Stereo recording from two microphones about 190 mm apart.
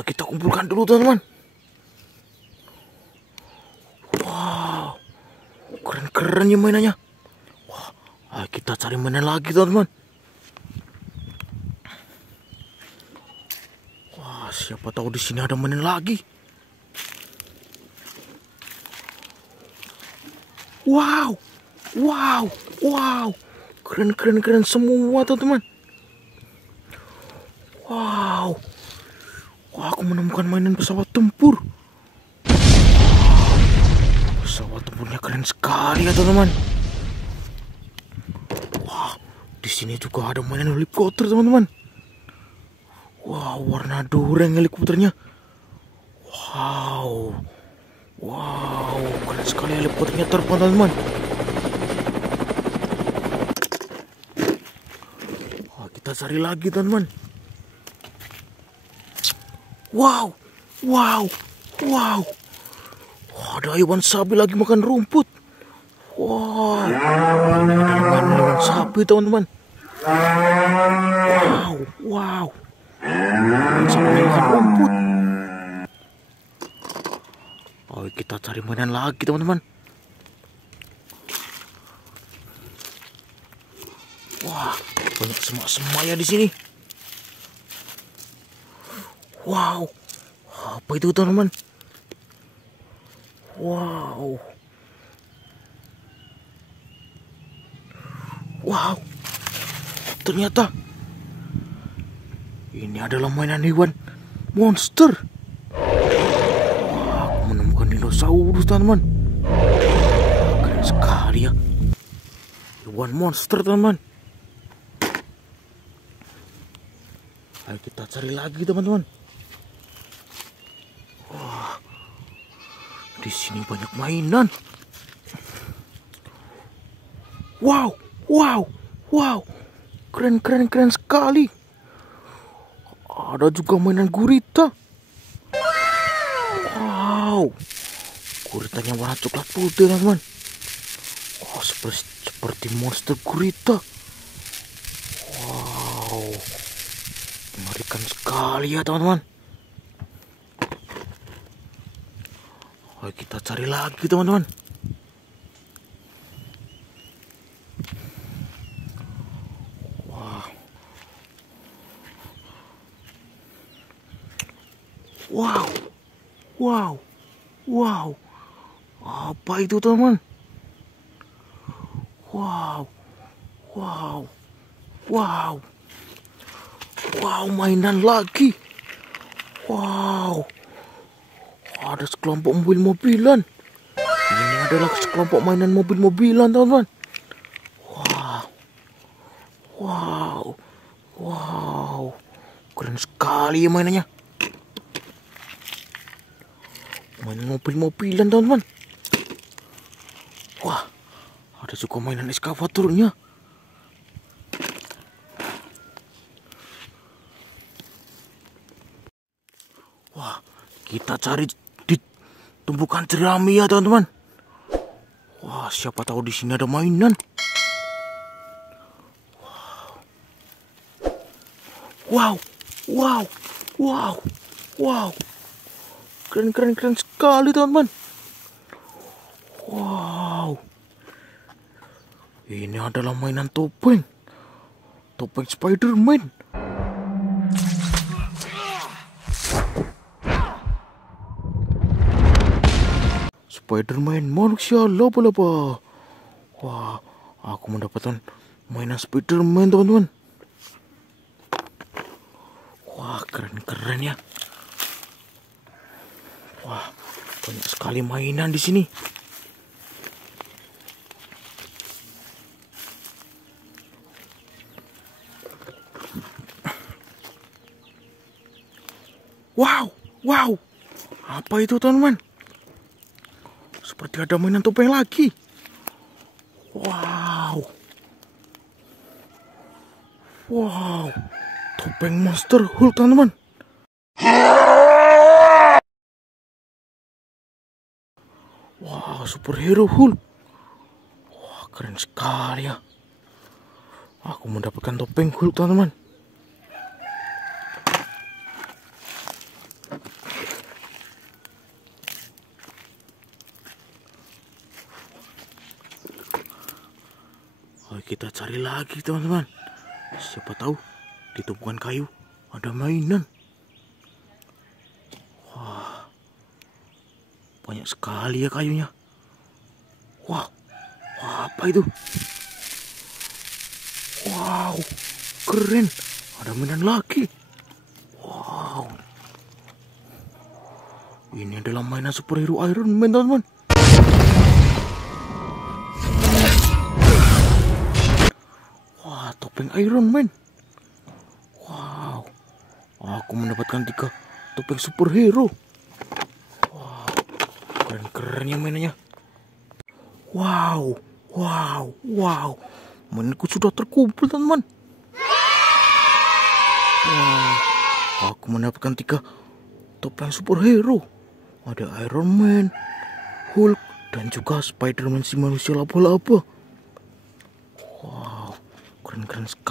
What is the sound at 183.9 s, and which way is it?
Music, centre (ahead or behind).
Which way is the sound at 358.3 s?
Centre (ahead or behind).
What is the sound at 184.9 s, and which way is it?
Speech, centre (ahead or behind).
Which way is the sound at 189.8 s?
Centre (ahead or behind).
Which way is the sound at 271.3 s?
Centre (ahead or behind).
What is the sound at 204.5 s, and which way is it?
Crushing, 10° right (ahead or behind).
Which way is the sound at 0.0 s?
5° right (ahead or behind).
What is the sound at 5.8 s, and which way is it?
Speech, 5° right (ahead or behind).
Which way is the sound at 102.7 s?
Centre (ahead or behind).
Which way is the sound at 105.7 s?
Centre (ahead or behind).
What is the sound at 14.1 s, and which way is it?
Speech, 5° right (ahead or behind).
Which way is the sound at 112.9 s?
15° left (ahead or behind).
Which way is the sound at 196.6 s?
5° left (ahead or behind).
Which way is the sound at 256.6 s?
5° right (ahead or behind).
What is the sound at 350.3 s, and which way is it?
Speech, 5° right (ahead or behind).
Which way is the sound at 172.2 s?
Centre (ahead or behind).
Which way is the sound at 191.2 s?
Centre (ahead or behind).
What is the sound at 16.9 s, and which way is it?
Crushing, centre (ahead or behind).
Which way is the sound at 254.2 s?
10° right (ahead or behind).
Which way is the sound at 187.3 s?
10° right (ahead or behind).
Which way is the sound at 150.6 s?
10° right (ahead or behind).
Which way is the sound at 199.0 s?
20° right (ahead or behind).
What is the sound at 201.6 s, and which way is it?
Speech, centre (ahead or behind).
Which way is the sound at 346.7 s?
5° left (ahead or behind).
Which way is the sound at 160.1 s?
5° right (ahead or behind).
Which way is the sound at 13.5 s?
15° right (ahead or behind).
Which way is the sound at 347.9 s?
Centre (ahead or behind).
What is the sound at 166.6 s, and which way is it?
Speech, 5° left (ahead or behind).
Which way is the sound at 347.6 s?
10° right (ahead or behind).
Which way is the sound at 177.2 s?
Centre (ahead or behind).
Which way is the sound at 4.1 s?
5° right (ahead or behind).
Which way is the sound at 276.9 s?
20° right (ahead or behind).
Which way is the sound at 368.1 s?
Centre (ahead or behind).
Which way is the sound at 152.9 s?
Centre (ahead or behind).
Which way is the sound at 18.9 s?
Centre (ahead or behind).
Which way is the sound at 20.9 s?
Centre (ahead or behind).